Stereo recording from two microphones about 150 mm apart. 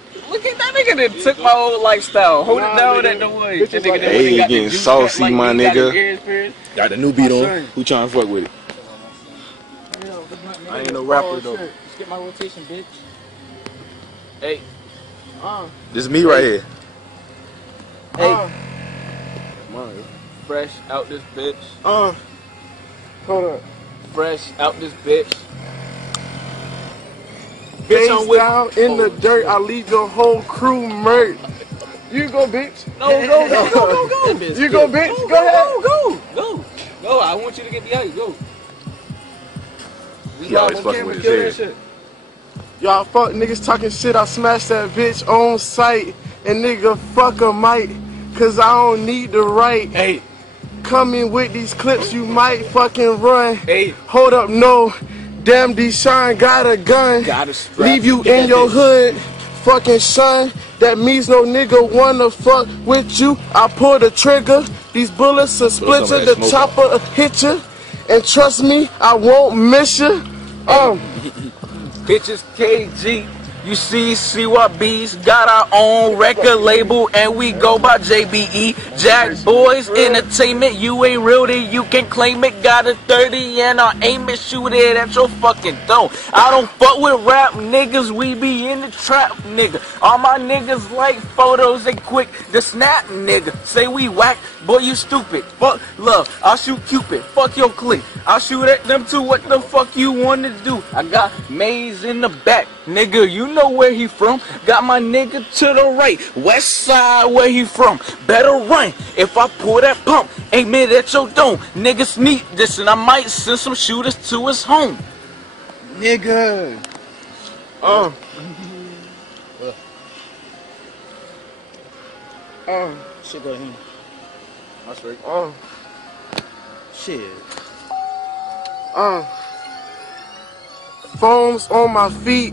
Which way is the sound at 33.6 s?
45° left (ahead or behind).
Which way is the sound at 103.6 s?
30° right (ahead or behind).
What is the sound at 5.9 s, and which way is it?
Speech, 70° left (ahead or behind).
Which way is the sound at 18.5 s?
70° left (ahead or behind).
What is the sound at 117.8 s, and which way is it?
Speech, 45° right (ahead or behind).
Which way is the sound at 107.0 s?
45° right (ahead or behind).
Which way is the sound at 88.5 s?
20° left (ahead or behind).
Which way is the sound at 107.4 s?
20° right (ahead or behind).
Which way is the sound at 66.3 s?
20° left (ahead or behind).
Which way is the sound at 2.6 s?
55° left (ahead or behind).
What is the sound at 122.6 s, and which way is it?
Speech, 75° left (ahead or behind).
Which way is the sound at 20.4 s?
10° right (ahead or behind).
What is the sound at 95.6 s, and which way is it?
A man's voice, 15° left (ahead or behind).